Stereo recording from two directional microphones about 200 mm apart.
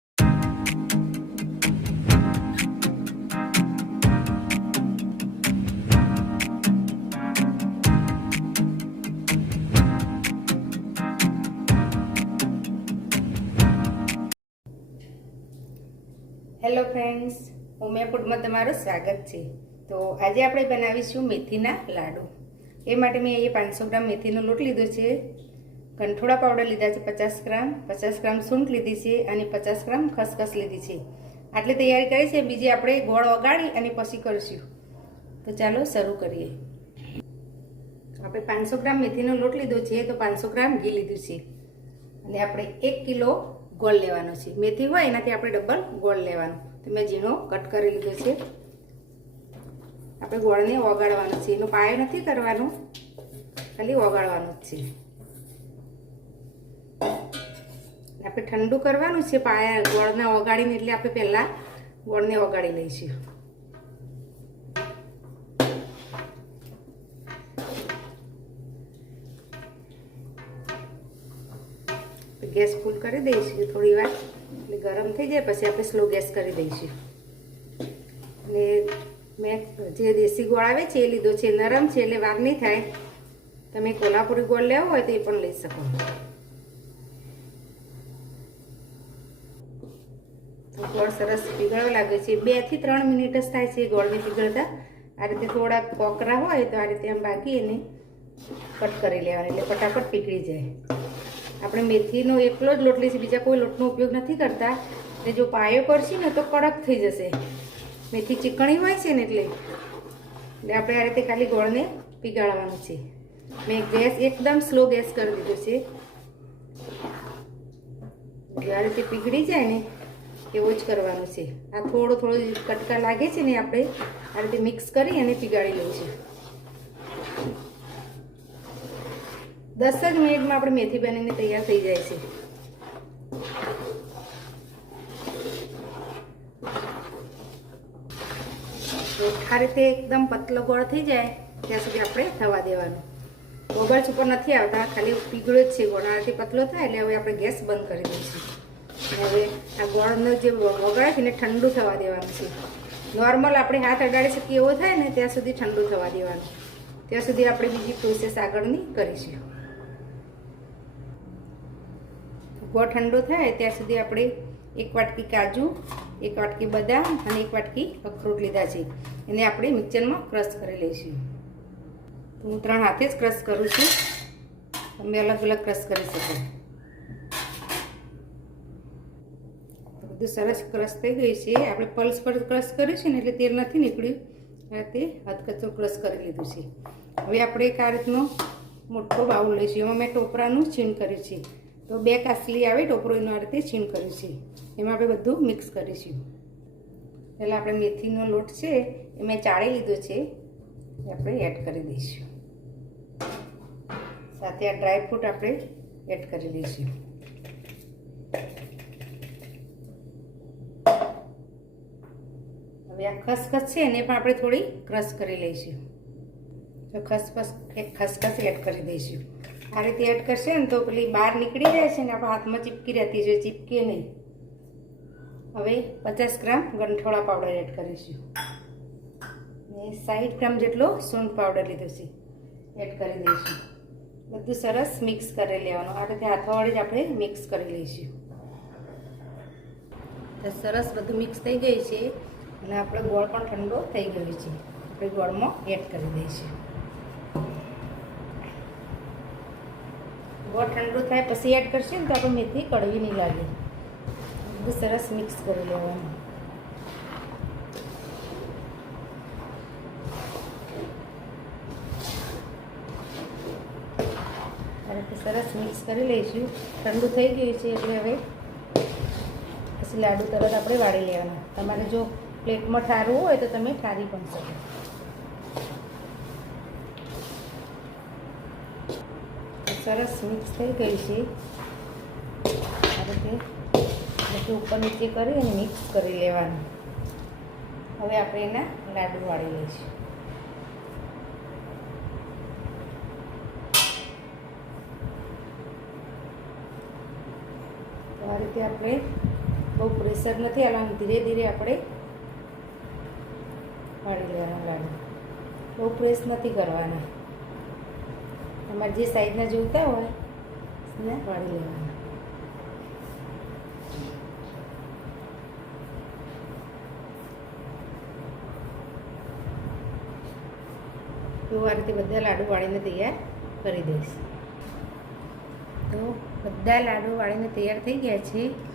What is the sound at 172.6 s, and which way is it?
A woman's voice, 45° right (ahead or behind).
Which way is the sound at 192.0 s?
50° right (ahead or behind).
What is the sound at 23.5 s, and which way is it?
A woman's voice, 45° right (ahead or behind).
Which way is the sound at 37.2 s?
Centre (ahead or behind).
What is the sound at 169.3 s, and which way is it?
A woman's voice, 50° right (ahead or behind).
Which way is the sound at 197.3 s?
45° right (ahead or behind).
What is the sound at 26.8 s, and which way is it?
A woman's voice, 45° right (ahead or behind).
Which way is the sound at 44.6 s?
65° right (ahead or behind).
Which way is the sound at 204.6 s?
45° right (ahead or behind).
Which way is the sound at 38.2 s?
65° right (ahead or behind).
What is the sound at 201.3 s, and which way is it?
A woman's voice, 40° right (ahead or behind).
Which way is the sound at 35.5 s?
50° right (ahead or behind).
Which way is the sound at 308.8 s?
30° right (ahead or behind).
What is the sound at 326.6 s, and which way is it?
A woman's voice, 45° right (ahead or behind).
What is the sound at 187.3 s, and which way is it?
A woman's voice, 45° right (ahead or behind).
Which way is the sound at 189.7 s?
50° right (ahead or behind).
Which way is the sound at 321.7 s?
35° right (ahead or behind).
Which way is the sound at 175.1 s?
50° right (ahead or behind).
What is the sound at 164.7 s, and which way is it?
A woman's voice, 50° right (ahead or behind).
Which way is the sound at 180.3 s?
50° right (ahead or behind).